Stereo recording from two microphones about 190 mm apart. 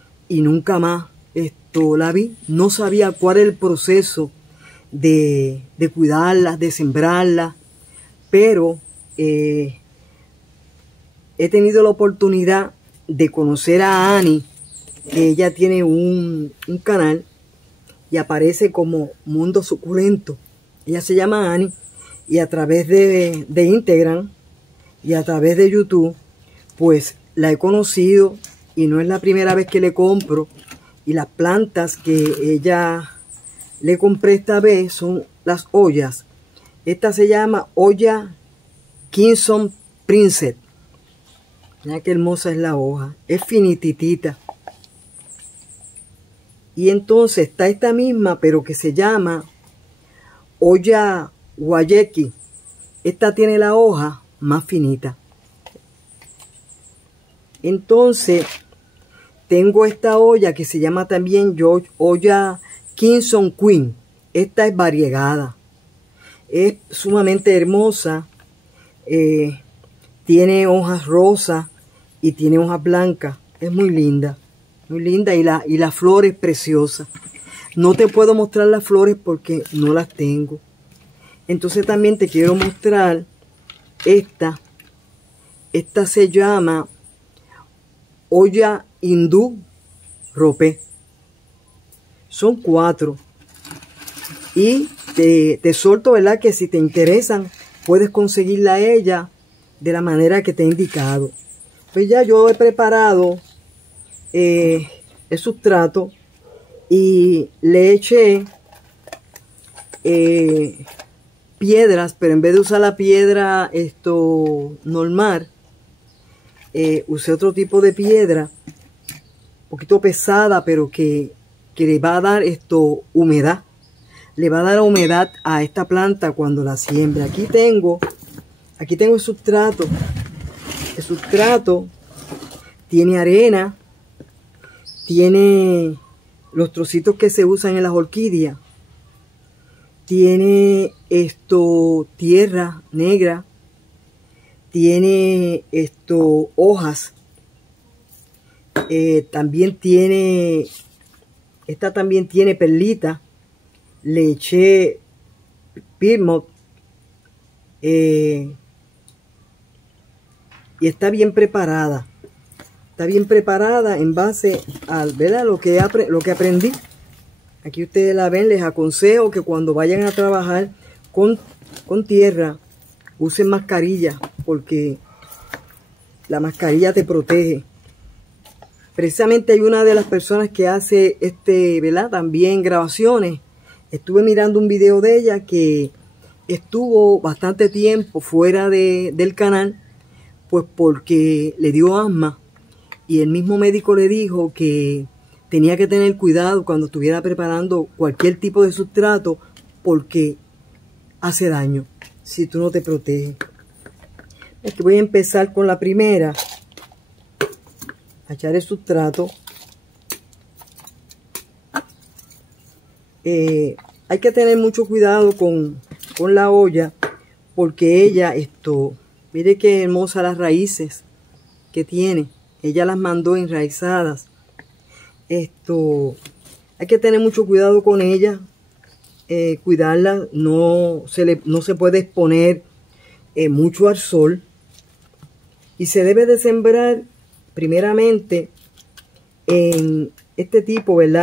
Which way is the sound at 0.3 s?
10° right (ahead or behind).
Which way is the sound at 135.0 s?
15° right (ahead or behind).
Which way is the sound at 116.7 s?
Centre (ahead or behind).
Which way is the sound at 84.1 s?
5° left (ahead or behind).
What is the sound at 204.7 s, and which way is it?
Speech, 15° right (ahead or behind).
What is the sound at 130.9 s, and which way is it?
Speech, 15° right (ahead or behind).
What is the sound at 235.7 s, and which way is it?
Speech, 10° right (ahead or behind).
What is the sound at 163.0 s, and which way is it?
Speech, 20° right (ahead or behind).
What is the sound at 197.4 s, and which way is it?
Speech, 5° right (ahead or behind).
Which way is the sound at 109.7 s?
10° right (ahead or behind).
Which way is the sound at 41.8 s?
Centre (ahead or behind).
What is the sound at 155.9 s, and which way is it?
Speech, 5° left (ahead or behind).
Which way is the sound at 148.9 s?
Centre (ahead or behind).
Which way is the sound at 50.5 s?
5° right (ahead or behind).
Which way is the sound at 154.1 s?
5° left (ahead or behind).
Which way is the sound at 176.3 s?
15° right (ahead or behind).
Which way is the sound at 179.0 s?
5° right (ahead or behind).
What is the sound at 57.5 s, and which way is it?
Speech, 15° right (ahead or behind).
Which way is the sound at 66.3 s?
10° right (ahead or behind).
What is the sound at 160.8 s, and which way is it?
Speech, 5° left (ahead or behind).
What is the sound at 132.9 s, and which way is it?
Speech, 5° right (ahead or behind).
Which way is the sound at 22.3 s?
Centre (ahead or behind).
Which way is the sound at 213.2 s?
15° right (ahead or behind).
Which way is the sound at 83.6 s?
15° left (ahead or behind).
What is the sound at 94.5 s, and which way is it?
Speech, 10° left (ahead or behind).